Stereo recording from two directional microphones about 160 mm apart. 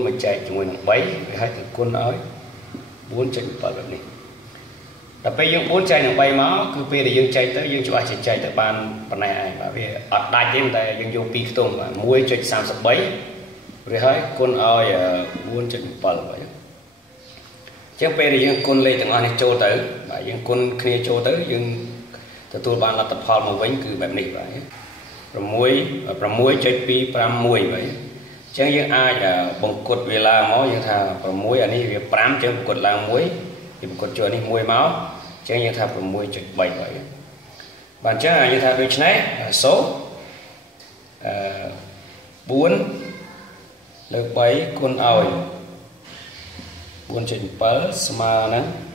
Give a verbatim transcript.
mình chạy chúng mình bảy hai thằng quân ơi bốn chạy bảyแบบนี้แต่ไปยังbốn chạyหนึ่งใบม้าคือไปได้ยังchạy tớiยังช่วยchạy chạy tới ban ban này ai và về ở đại thêmแต่ยังdùng pi tôm mà muối chạy三十八rồi hết quân ơi bốn chạy bảy vậy chứไปได้ยังquân lên từng anh này trôi tới vàยังquân kia trôi tớiยังตัวban là tập hợp một vĩnhคือแบบนี้vậy rồi muối và muối chạy pi pram muối vậy chẳng những ai là bằng cột về là máu như thà và muối anh ấy việc pram chứ cột là muối thì cột cho anh muối máu chẳng như thà và muối chạy bảy vậy bản chất là như thà đôi này số bốn lực bảy con ơi bốn chạy bảy mà nè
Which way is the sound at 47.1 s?
50° left (ahead or behind).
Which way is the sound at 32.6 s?
60° left (ahead or behind).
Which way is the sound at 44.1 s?
55° left (ahead or behind).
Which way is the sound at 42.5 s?
55° left (ahead or behind).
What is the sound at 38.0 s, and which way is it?
Speech, 55° left (ahead or behind).